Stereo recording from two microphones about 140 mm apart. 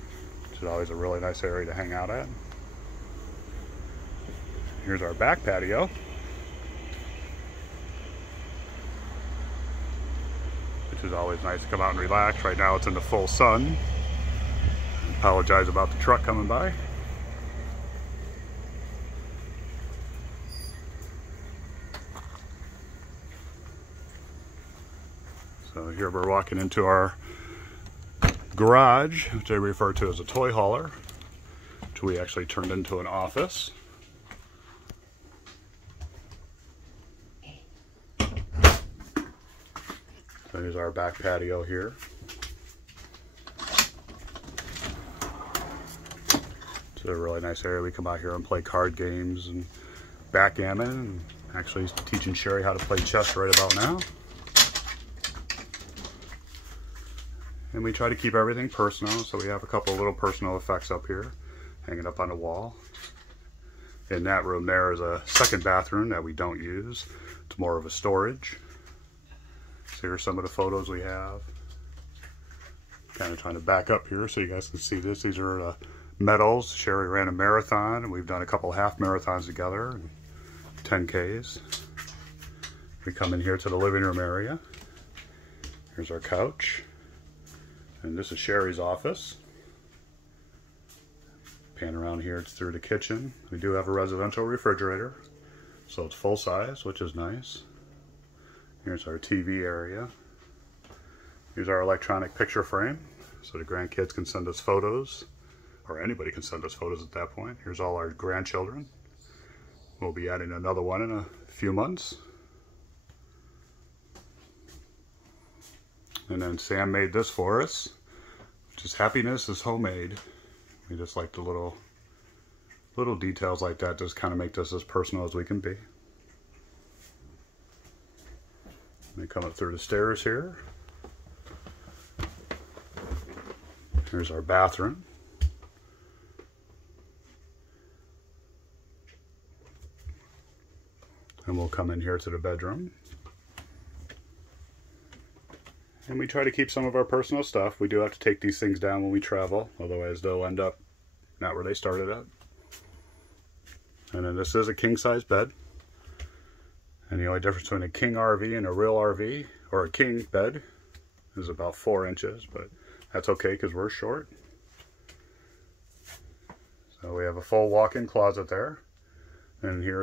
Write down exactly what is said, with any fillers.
which is always a really nice area to hang out at. Here's our back patio. Which is always nice to come out and relax. Right now it's in the full sun. I apologize about the truck coming by. So here we're walking into our garage, which I refer to as a toy hauler, which we actually turned into an office. There's our back patio here. It's a really nice area. We come out here and play card games and backgammon, and actually teaching Sherry how to play chess right about now. And we try to keep everything personal, so we have a couple little personal effects up here, hanging up on the wall. In that room there is a second bathroom that we don't use. It's more of a storage. So here's some of the photos we have. Kind of trying to back up here so you guys can see this. These are uh, medals. Sherry ran a marathon, and we've done a couple half marathons together, and ten Ks. We come in here to the living room area. Here's our couch. And this is Sherry's office. Pan around here, it's through the kitchen. We do have a residential refrigerator, so it's full size, which is nice. Here's our T V area. Here's our electronic picture frame, so the grandkids can send us photos, or anybody can send us photos at that point. Here's all our grandchildren. We'll be adding another one in a few months. And then Sam made this for us, which is Happiness is Homemade. We just like the little, little details like that, just kind of make this as personal as we can be. We come up through the stairs here. Here's our bathroom. And we'll come in here to the bedroom. And we try to keep some of our personal stuff. We do have to take these things down when we travel, otherwise they'll end up not where they started at. And then this is a king-size bed. And the only difference between a king R V and a real R V, or a king bed, is about four inches, but that's okay because we're short. So we have a full walk-in closet there. And here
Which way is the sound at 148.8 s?
25° left (ahead or behind).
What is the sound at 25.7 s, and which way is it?
Speech, 15° left (ahead or behind).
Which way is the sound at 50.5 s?
25° left (ahead or behind).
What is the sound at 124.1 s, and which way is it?
Speech, 25° left (ahead or behind).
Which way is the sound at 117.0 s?
35° left (ahead or behind).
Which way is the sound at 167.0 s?
15° left (ahead or behind).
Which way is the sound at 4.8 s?
15° left (ahead or behind).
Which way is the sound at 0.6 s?
15° left (ahead or behind).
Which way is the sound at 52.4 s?
25° left (ahead or behind).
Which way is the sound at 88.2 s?
40° left (ahead or behind).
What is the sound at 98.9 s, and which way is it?
Speech, 35° left (ahead or behind).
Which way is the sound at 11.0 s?
15° right (ahead or behind).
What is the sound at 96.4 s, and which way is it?
Speech, 35° left (ahead or behind).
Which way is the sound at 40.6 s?
20° left (ahead or behind).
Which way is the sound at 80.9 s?
25° left (ahead or behind).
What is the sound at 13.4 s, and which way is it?
Speech, 15° left (ahead or behind).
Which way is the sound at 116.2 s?
25° left (ahead or behind).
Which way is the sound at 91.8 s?
30° left (ahead or behind).